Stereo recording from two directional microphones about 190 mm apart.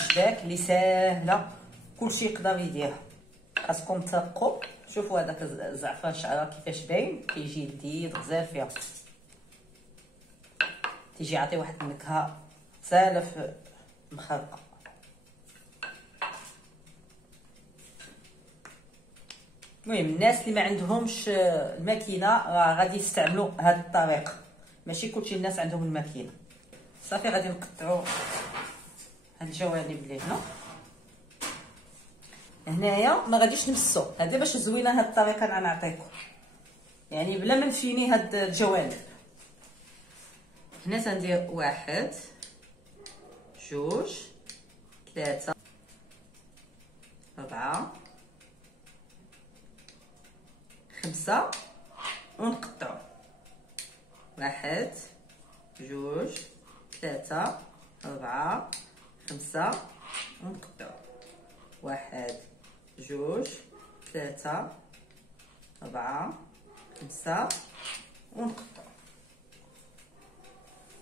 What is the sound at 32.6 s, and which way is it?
A woman's voice, 15° left (ahead or behind).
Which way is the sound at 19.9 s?
5° left (ahead or behind).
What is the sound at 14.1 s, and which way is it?
Speech, 20° left (ahead or behind).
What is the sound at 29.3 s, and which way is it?
Speech, centre (ahead or behind).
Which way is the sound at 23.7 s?
15° left (ahead or behind).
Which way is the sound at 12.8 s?
5° left (ahead or behind).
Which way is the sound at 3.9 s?
10° left (ahead or behind).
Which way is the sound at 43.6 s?
Centre (ahead or behind).